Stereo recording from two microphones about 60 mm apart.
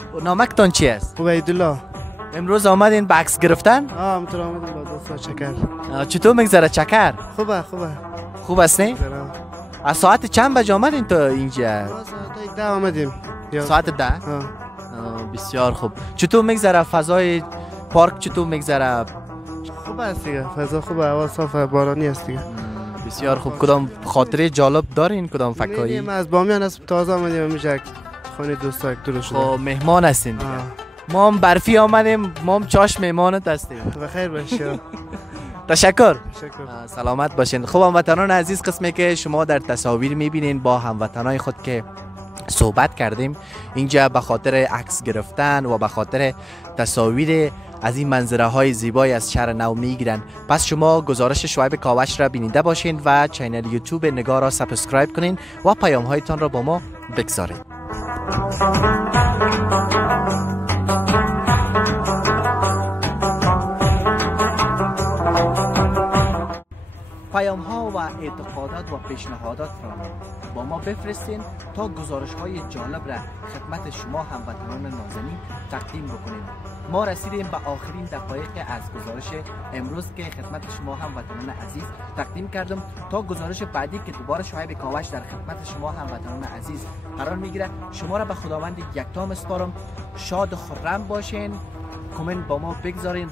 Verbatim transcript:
نامکتان چی است؟ عبیدالله. امروز آمدین به عکس گرفتن؟ آه همطور آمدیم با دوستا چکر. چطور میگذره چکر؟ خوبه خوبه. خوب است نه؟ از ساعت چند بجه آمدین تا اینجا؟ ساعت ده آمدیم. ساعت ده؟ آه. بسیار خوب. چطور میگذره فضای پارک چطور میگذره؟ خوب است دیگه. فضا خوبه، هوا صافه، بارانی است دیگه. بسیار خوب. کدام خاطره جالب دارین؟ کدام فکایی؟ ما از بامیان از تازه آمدیم اینجا خانه دوستا درست شده. خب مهمان هستین دیگه. ما هم برفی آمدیم، ما هم چاش مهمانت هستیم. بخیر باشید. تشکر. تشکر. سلامت باشین. خب هموطنان عزیز، قسمی که شما در تصاویر میبینین با هموطنای خود که صحبت کردیم اینجا به خاطر عکس گرفتن و به خاطر تصاویر از این منظره های زیبای از شهر نو میگیرن. پس شما گزارش شعیب کاوش را بیننده باشین و چینل یوتیوب نگاه را سابسکرایب کنین و پیام هایتان را با ما بگذارید. پیام ها و اعتقادات و پیشنهادات را با ما بفرستین تا گزارش های جالب را خدمت شما هموطنان نازنین تقدیم بکنیم. ما رسیدیم به آخرین دقایق از گزارش امروز که خدمت شما هموطنان عزیز تقدیم کردم. تا گزارش بعدی که دوباره شعیب کاوش در خدمت شما هموطنان عزیز قرار میگیره، شما را به خداوند یکتا میسپارم. شاد و خرم باشین. کامنت با ما بگذارین.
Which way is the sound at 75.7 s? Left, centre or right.
Left.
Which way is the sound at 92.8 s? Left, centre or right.
Left.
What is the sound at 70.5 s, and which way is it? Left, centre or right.
Speech, left.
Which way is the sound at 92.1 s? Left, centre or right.
Left.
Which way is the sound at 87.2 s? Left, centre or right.
Centre.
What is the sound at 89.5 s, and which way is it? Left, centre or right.
A man's voice, centre.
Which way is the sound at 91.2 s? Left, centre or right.
Centre.